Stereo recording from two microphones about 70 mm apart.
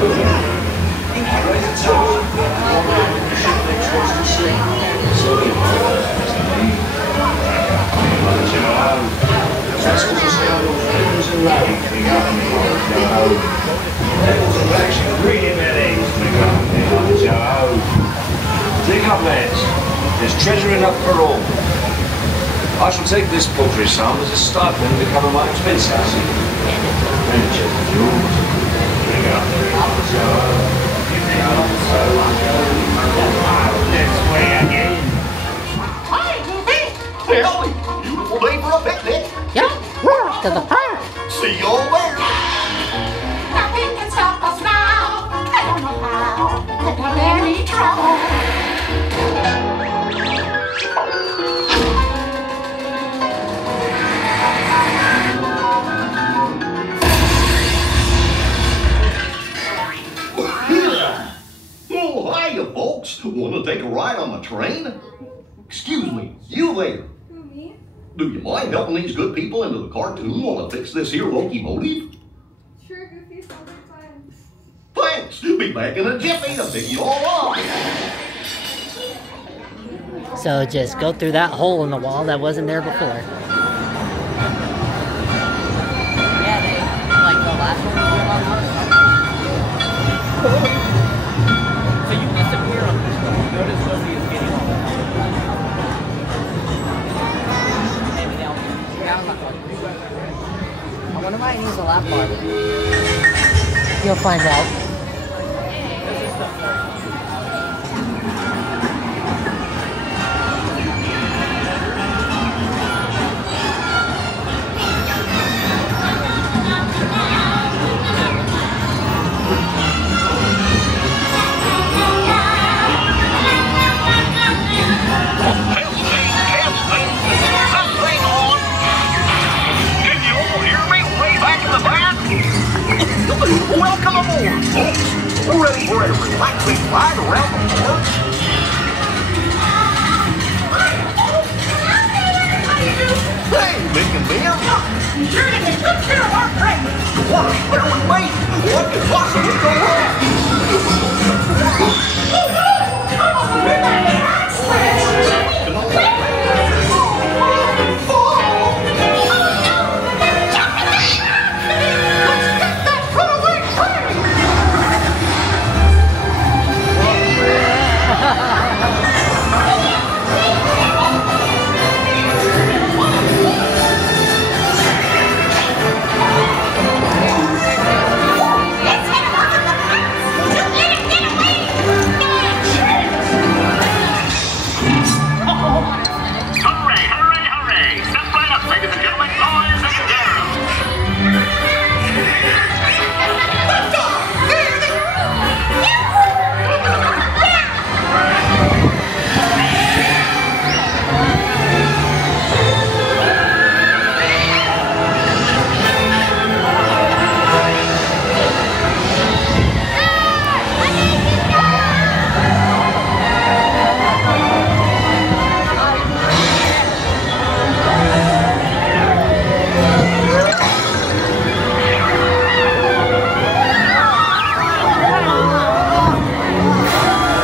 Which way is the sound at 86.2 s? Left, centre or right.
Right.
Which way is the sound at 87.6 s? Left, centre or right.
Right.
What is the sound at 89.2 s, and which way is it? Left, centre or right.
Train, centre.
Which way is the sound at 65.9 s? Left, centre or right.
Centre.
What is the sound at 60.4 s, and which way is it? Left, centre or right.
Music, centre.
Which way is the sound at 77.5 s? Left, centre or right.
Centre.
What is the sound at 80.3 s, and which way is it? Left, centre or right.
Speech, centre.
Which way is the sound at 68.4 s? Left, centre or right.
Centre.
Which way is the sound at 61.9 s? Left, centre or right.
Centre.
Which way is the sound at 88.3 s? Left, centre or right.
Right.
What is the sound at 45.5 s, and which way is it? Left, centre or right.
Music, centre.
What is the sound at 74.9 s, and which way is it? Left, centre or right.
Speech, centre.